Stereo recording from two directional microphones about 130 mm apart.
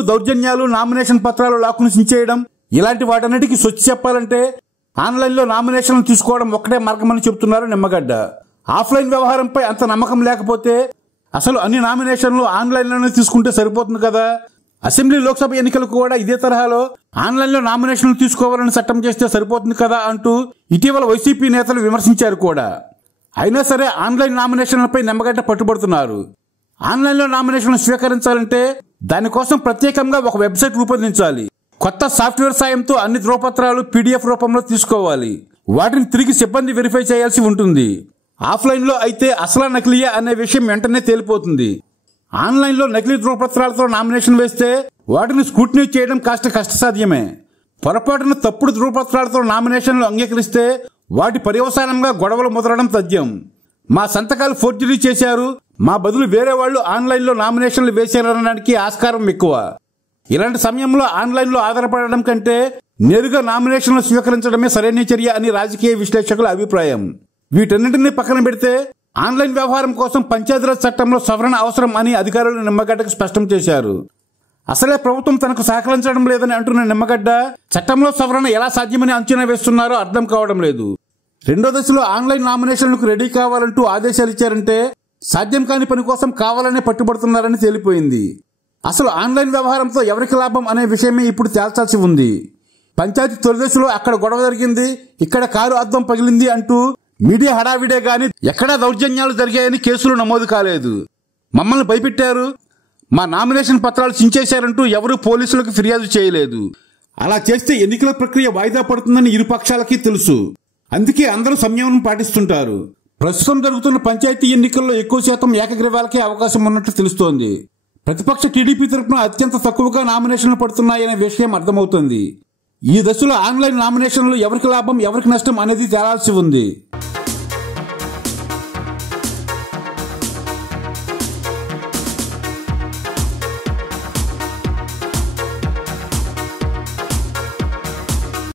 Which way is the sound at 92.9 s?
35° right (ahead or behind).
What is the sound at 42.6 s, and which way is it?
A man's voice, 10° right (ahead or behind).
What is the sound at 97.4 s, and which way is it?
A man's voice, 35° right (ahead or behind).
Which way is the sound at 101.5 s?
5° right (ahead or behind).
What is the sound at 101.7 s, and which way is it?
A man's voice, 25° right (ahead or behind).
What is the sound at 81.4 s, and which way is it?
A man's voice, 35° right (ahead or behind).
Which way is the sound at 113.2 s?
45° right (ahead or behind).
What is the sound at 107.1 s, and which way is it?
A man's voice, 90° right.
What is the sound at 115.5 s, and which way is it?
Speech, 50° right (ahead or behind).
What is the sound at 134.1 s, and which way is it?
Music, centre (ahead or behind).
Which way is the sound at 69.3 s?
10° right (ahead or behind).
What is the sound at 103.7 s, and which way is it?
A man's voice, 15° right (ahead or behind).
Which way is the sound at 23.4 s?
15° right (ahead or behind).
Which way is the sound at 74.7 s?
20° right (ahead or behind).